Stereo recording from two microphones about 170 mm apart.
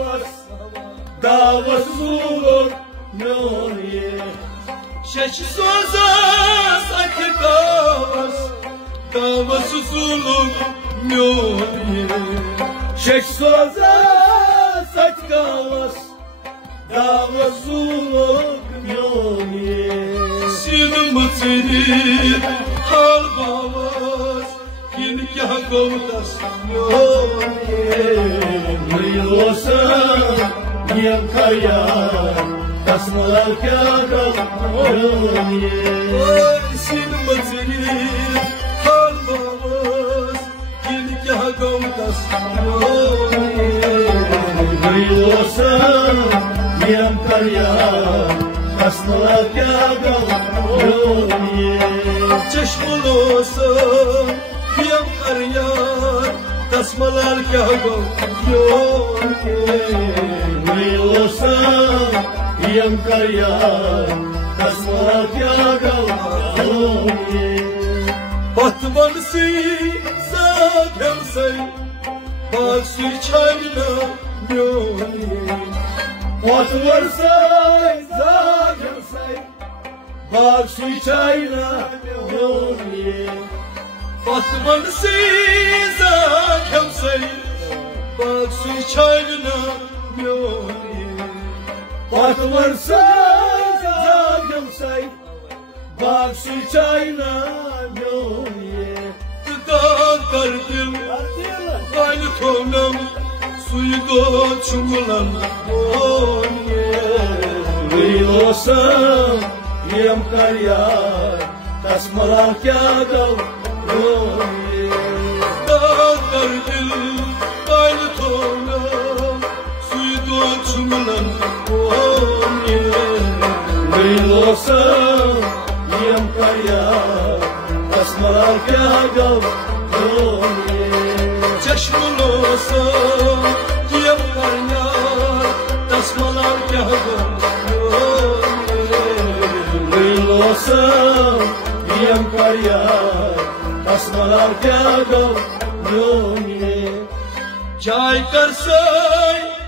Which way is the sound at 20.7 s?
35° left (ahead or behind).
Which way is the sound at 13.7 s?
85° left.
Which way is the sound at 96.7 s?
90° right.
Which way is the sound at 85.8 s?
35° left (ahead or behind).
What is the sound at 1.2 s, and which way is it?
Music, 90° right.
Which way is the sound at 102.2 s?
40° left (ahead or behind).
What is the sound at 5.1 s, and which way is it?
Music, 40° left (ahead or behind).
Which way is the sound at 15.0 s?
90° right.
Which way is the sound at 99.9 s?
35° left (ahead or behind).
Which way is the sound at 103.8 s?
40° left (ahead or behind).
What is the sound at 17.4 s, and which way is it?
Music, 90° right.